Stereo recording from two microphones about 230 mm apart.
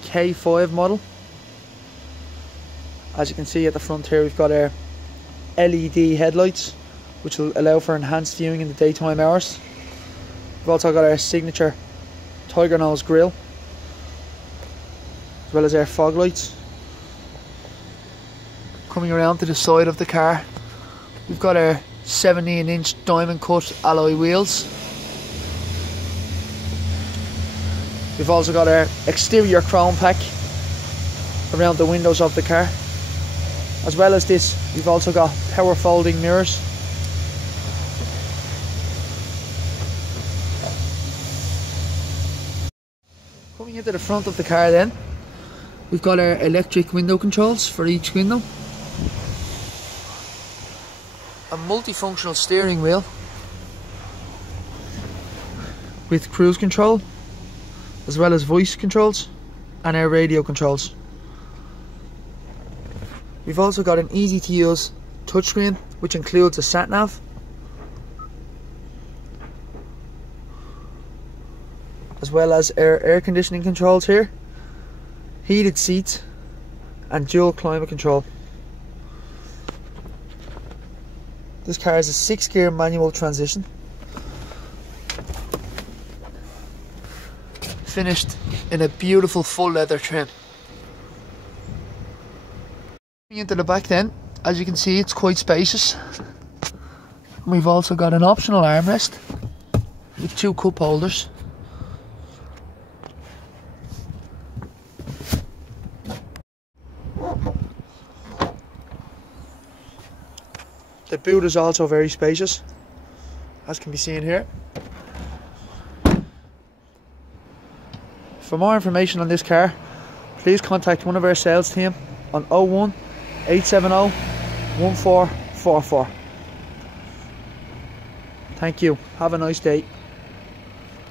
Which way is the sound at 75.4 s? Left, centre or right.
Centre.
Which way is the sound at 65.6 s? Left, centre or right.
Centre.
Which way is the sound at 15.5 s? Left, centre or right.
Centre.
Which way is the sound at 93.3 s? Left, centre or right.
Centre.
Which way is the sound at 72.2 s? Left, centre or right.
Right.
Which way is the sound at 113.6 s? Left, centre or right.
Centre.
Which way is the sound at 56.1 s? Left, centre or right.
Centre.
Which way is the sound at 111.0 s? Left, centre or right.
Centre.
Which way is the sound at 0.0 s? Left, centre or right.
Centre.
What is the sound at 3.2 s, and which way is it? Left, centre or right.
Speech, centre.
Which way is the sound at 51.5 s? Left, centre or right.
Centre.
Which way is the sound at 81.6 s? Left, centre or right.
Centre.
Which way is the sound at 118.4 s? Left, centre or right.
Centre.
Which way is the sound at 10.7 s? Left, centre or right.
Centre.